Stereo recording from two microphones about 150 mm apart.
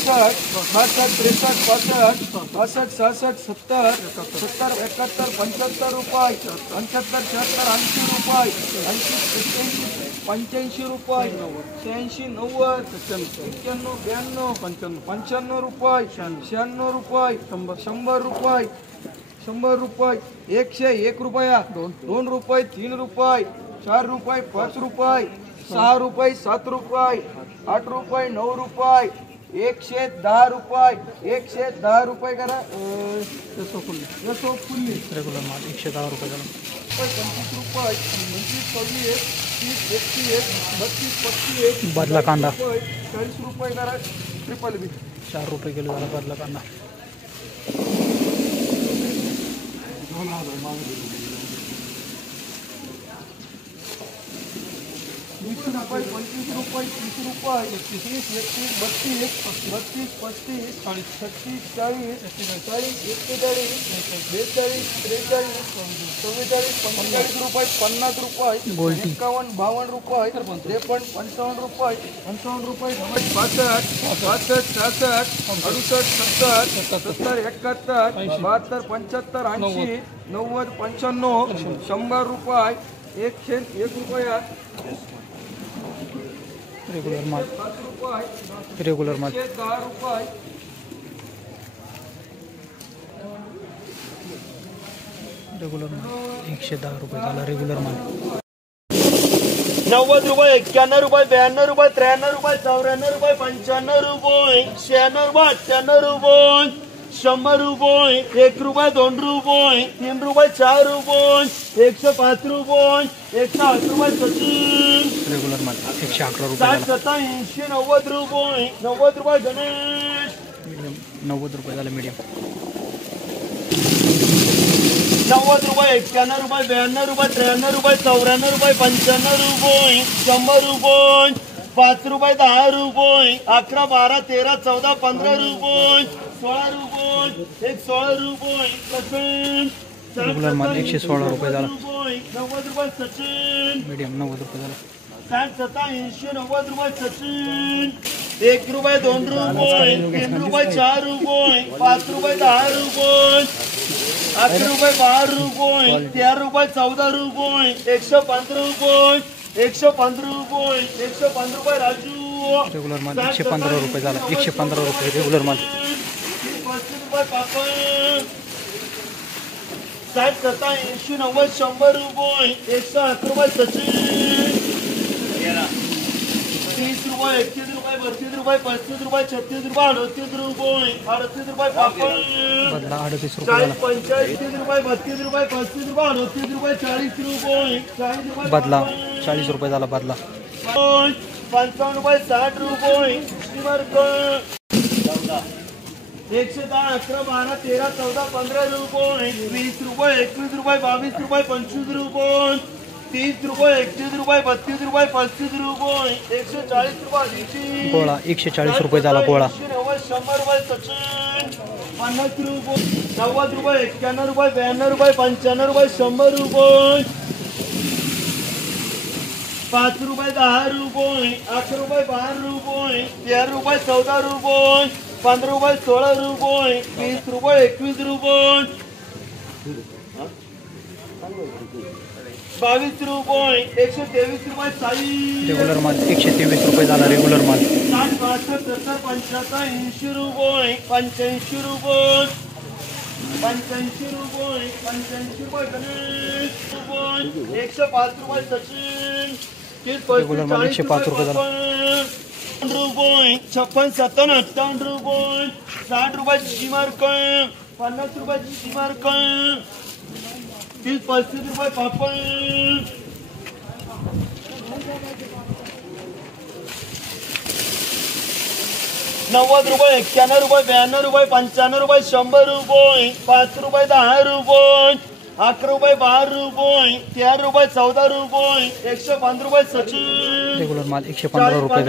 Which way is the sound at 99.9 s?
45° right (ahead or behind).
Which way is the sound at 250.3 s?
Centre (ahead or behind).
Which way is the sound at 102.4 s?
25° left (ahead or behind).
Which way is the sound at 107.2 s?
5° right (ahead or behind).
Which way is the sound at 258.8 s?
40° right (ahead or behind).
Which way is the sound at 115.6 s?
Centre (ahead or behind).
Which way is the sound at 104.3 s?
35° left (ahead or behind).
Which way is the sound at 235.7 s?
Centre (ahead or behind).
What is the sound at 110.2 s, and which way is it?
A man's voice, 15° left (ahead or behind).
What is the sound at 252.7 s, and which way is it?
Speech, 60° right (ahead or behind).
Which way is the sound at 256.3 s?
45° right (ahead or behind).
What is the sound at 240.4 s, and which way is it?
Speech, 5° right (ahead or behind).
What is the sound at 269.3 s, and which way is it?
Speech, 50° right (ahead or behind).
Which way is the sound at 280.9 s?
5° right (ahead or behind).